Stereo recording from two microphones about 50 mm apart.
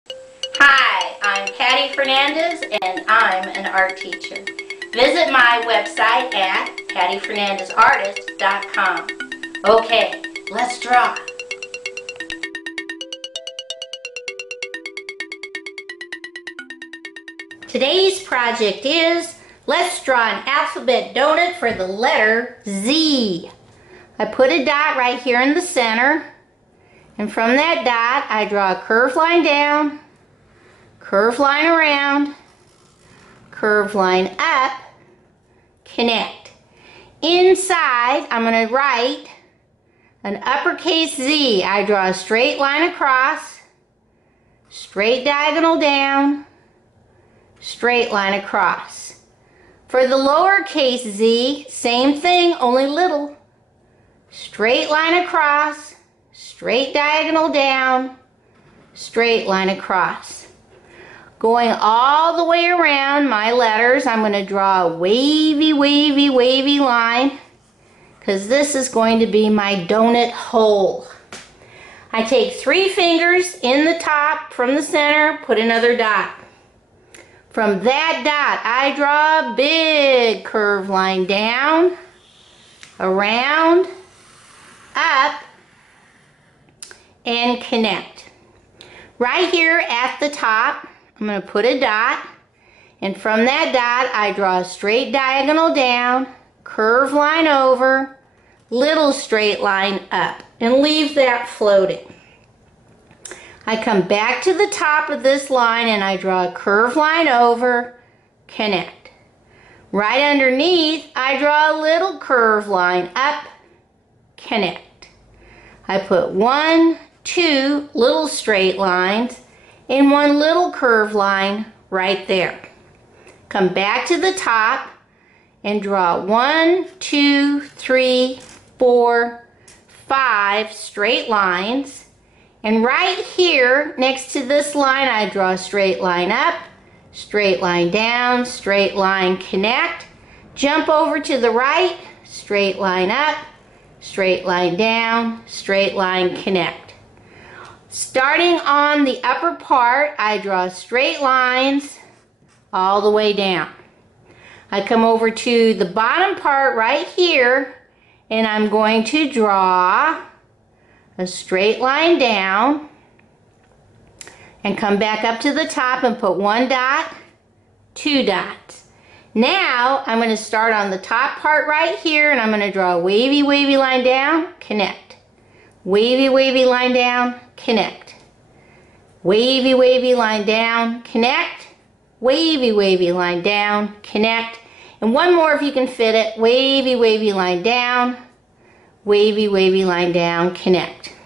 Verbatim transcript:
Hi, I'm Patty Fernandez and I'm an art teacher. Visit my website at patty fernandez artist dot com. Okay, let's draw. Today's project is, let's draw an alphabet donut for the letter Z. I put a dot right here in the center, and from that dot I draw a curved line down, curved line around, curved line up, connect. Inside I'm going to write an uppercase Z. I draw a straight line across, straight diagonal down, straight line across. For the lowercase Z, same thing, only little. Straight line across, straight diagonal down, straight line across. Going all the way around my letters, I'm going to draw a wavy, wavy, wavy line, because this is going to be my donut hole. I take three fingers in the top from the center, put another dot. From that dot, I draw a big curved line down, around, up, and connect. Right here at the top, I'm going to put a dot, and from that dot, I draw a straight diagonal down, curved line over, little straight line up, and leave that floating. I come back to the top of this line and I draw a curved line over, connect. Right underneath, I draw a little curved line up, connect. I put one, two little straight lines and one little curved line right there. Come back to the top and draw one, two, three, four, five straight lines. And right here, next to this line, I draw a straight line up, straight line down, straight line connect. Jump over to the right, straight line up, straight line down, straight line connect. Starting on the upper part, I draw straight lines all the way down. I come over to the bottom part right here, and I'm going to draw a straight line down and come back up to the top and put one dot, two dots. Now I'm going to start on the top part right here, and I'm going to draw a wavy, wavy line down, connect. Wavy, wavy line down, connect. Wavy, wavy line down, connect. Wavy, wavy line down, connect. And one more if you can fit it. Wavy, wavy line down, wavy, wavy line down, connect.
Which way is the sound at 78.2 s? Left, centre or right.
Right.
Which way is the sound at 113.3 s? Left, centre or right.
Centre.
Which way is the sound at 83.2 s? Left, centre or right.
Right.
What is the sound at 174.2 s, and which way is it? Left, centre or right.
Speech, centre.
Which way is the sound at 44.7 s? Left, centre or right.
Right.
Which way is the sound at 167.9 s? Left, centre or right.
Right.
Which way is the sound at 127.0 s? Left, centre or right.
Right.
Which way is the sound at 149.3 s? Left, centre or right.
Centre.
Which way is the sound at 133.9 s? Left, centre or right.
Right.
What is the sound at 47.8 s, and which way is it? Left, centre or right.
A woman's voice, right.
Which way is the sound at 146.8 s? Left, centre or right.
Centre.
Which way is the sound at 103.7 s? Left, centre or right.
Right.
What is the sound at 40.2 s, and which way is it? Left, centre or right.
A woman's voice, right.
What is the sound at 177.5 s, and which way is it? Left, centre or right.
Speech, right.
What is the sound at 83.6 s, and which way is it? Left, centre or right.
A woman's voice, centre.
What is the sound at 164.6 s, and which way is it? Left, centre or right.
Speech, right.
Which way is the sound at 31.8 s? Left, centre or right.
Right.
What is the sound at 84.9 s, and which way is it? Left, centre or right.
Speech, right.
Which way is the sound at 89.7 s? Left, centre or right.
Right.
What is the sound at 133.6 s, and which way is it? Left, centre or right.
Speech, centre.